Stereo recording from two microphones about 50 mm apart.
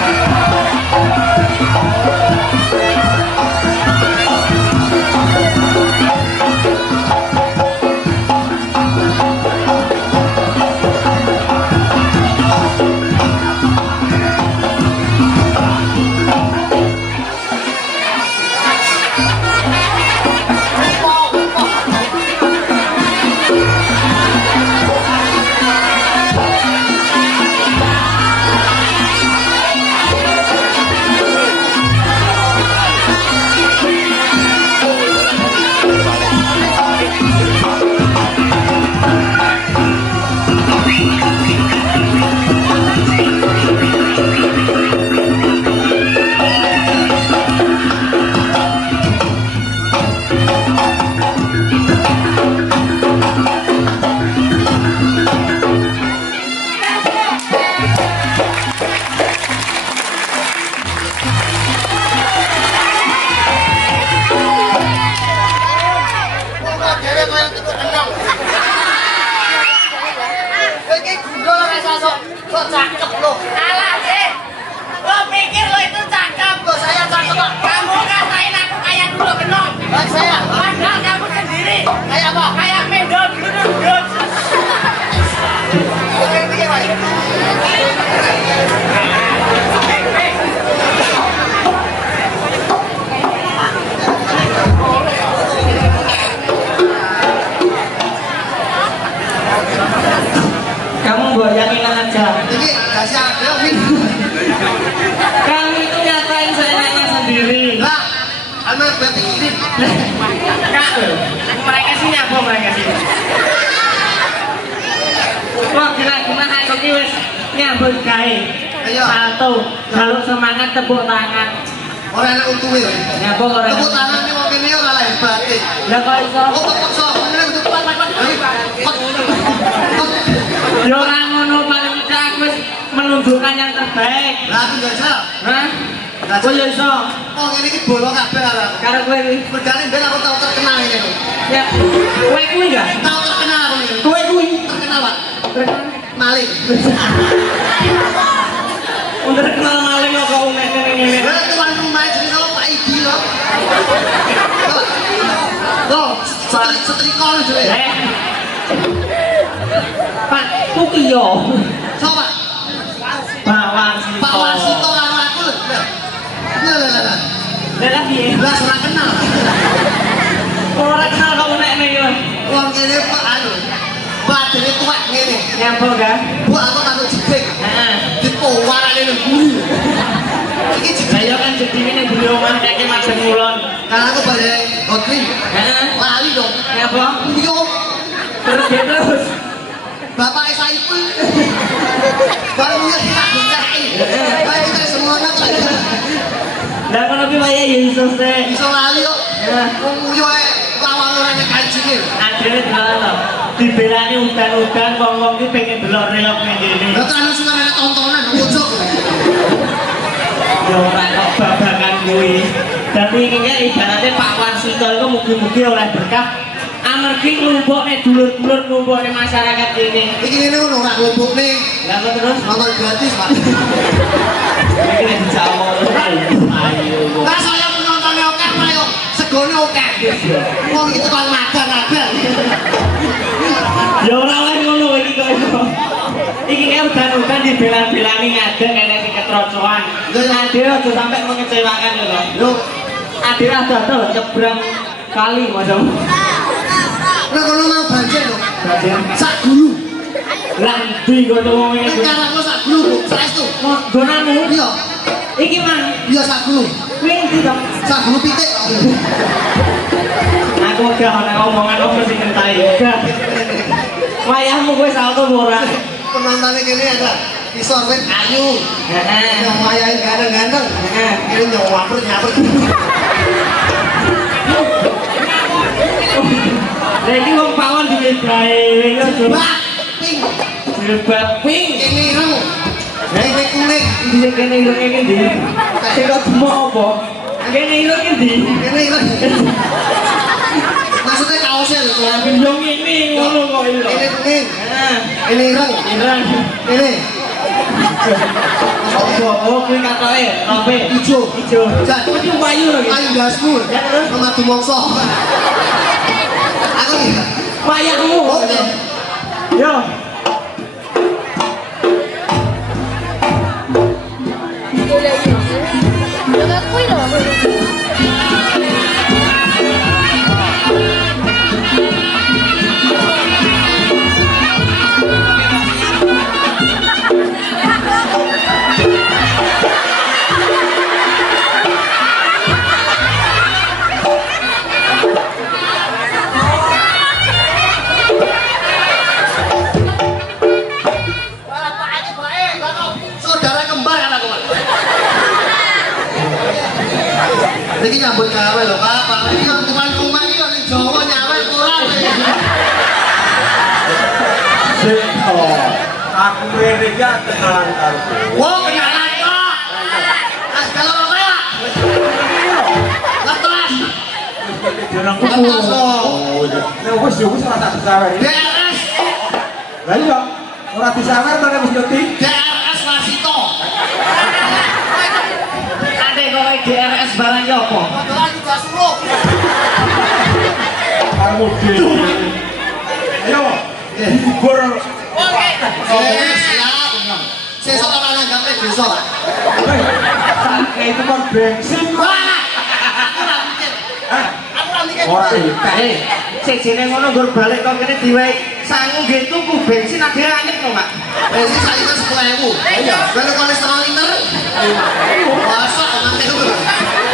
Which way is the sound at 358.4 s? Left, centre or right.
Left.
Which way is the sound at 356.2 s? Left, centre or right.
Left.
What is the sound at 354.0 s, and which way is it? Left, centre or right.
Music, centre.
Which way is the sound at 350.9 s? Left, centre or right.
Left.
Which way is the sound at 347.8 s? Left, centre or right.
Left.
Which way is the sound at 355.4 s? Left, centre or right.
Left.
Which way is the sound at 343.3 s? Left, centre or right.
Left.